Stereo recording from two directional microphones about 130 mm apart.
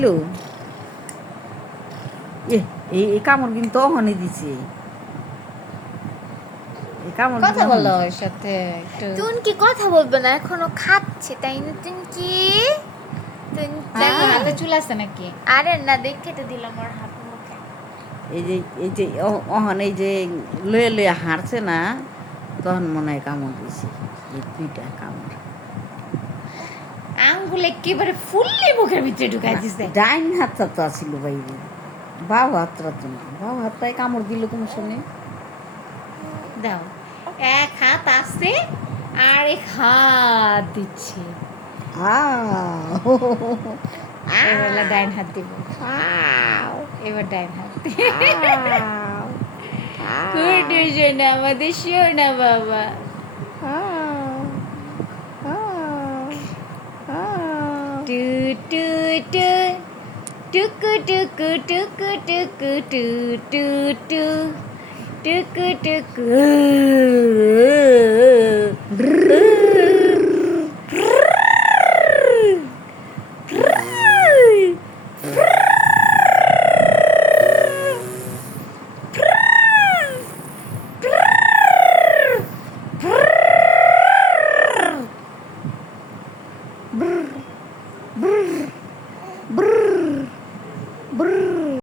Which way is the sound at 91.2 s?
Centre (ahead or behind).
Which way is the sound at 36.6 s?
50° left (ahead or behind).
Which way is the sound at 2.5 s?
10° right (ahead or behind).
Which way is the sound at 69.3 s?
10° left (ahead or behind).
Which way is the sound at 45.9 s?
30° left (ahead or behind).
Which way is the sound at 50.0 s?
25° left (ahead or behind).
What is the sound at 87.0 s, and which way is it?
Hoot, centre (ahead or behind).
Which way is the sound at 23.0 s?
Centre (ahead or behind).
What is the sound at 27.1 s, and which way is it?
A woman's voice, 50° left (ahead or behind).